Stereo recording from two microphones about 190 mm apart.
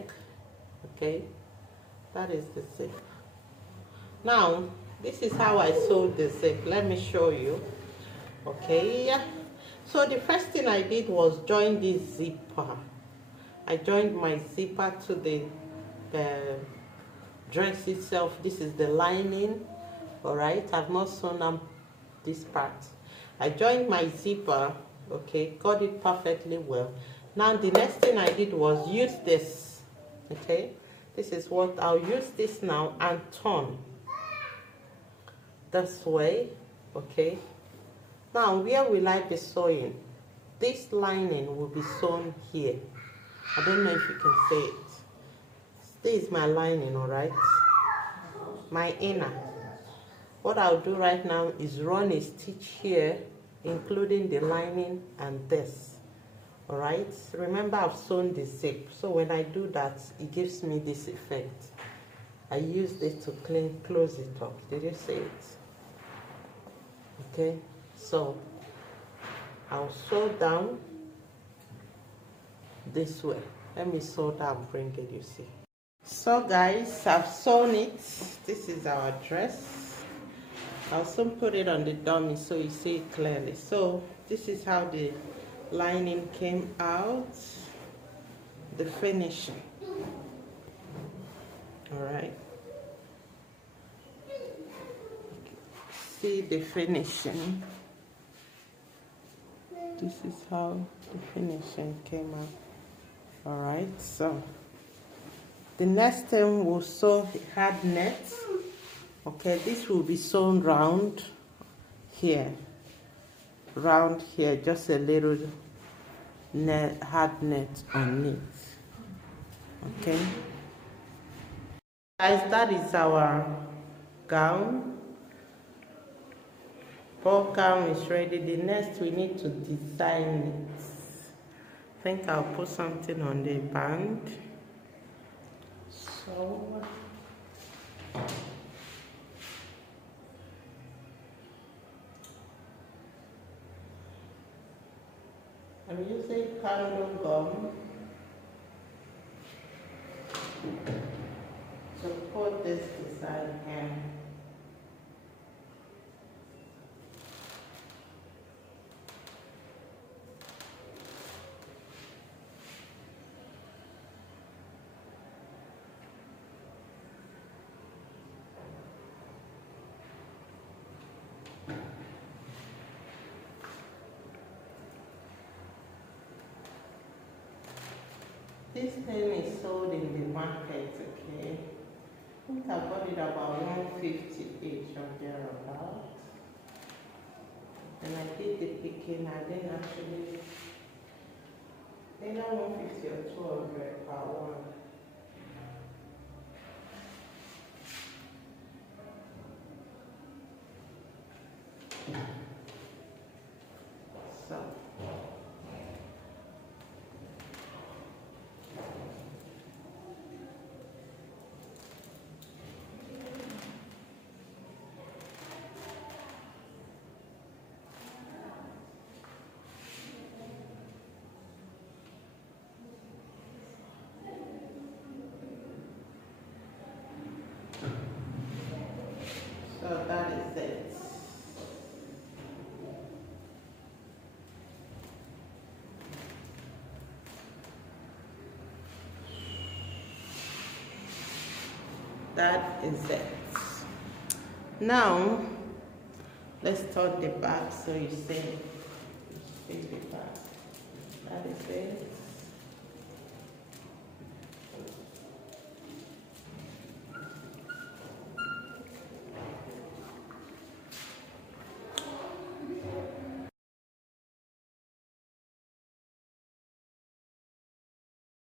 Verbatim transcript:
Okay, that is the zip. Now this is how I sewed the zip. Let me show you. Okay, so the first thing I did was join this zipper. I joined my zipper to the the dress itself. This is the lining. All right, I've not sewn up this part. I joined my zipper. Okay, got it perfectly well. Now the next thing I did was use this. Okay, this is what I'll use this now and turn this way. Okay, now where will I be sewing? This lining will be sewn here. I don't know if you can see it. This is my lining, all right, my inner. What I'll do right now is run a stitch here, including the lining and this. All right, remember I've sewn the zip, so when I do that, it gives me this effect. I use this to clean, close it up. Did you see it? Okay, so I'll sew down this way. Let me sew down, bring it, you see. So guys, I've sewn it. This is our dress. I'll soon put it on the dummy so you see it clearly. So this is how the lining came out, the finishing. All right, see the finishing. This is how the finishing came out. All right, so the next thing we'll sew hard net. Okay, this will be sewn round here, round here, just a little net, hard net on it. Okay, guys, that is our gown. Ball gown is ready. The next we need to design it. I think I'll put something on the band. So I'm using candle gum to put this design here. This thing is sold in the market, okay? I think I bought it about one fifty each or thereabouts. And I did the picking, I didn't actually, either one fifty or two hundred per one. So. So that is it. That is it. Now, let's turn the back so you see, you see the back. That is it.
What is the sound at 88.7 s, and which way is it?
Speech, 30° right (ahead or behind).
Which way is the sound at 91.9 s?
30° right (ahead or behind).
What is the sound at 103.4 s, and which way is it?
A woman's voice, 30° left (ahead or behind).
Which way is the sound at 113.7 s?
25° left (ahead or behind).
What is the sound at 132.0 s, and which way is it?
A woman's voice, 10° right (ahead or behind).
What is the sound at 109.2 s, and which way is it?
A woman's voice, 20° left (ahead or behind).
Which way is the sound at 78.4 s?
35° right (ahead or behind).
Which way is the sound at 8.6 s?
30° right (ahead or behind).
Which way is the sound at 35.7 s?
10° right (ahead or behind).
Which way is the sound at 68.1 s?
15° right (ahead or behind).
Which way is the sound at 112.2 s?
25° left (ahead or behind).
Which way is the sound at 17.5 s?
25° right (ahead or behind).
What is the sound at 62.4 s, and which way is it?
Speech, 20° right (ahead or behind).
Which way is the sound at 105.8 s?
25° left (ahead or behind).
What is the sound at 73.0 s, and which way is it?
Speech, 15° right (ahead or behind).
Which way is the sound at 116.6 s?
15° left (ahead or behind).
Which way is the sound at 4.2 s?
25° right (ahead or behind).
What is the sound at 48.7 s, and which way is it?
Speech, 15° right (ahead or behind).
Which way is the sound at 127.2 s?
Centre (ahead or behind).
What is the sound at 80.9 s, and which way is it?
Speech, 35° right (ahead or behind).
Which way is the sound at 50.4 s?
20° right (ahead or behind).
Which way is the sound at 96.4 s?
15° right (ahead or behind).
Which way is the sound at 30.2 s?
15° right (ahead or behind).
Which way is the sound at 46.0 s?
20° right (ahead or behind).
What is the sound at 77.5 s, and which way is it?
Speech, 25° right (ahead or behind).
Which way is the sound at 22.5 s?
15° right (ahead or behind).